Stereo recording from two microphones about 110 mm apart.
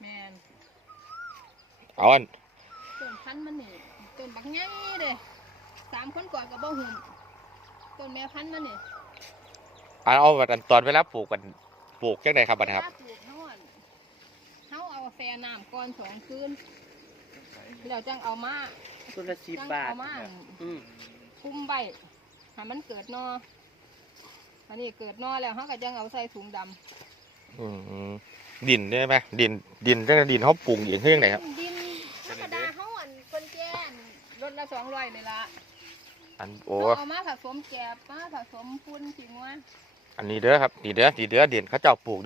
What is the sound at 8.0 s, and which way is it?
Speech, 45° right (ahead or behind).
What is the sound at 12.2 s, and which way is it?
Speech, 85° right.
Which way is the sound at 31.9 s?
65° right (ahead or behind).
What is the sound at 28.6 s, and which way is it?
Speech, 65° right (ahead or behind).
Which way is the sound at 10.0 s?
50° right (ahead or behind).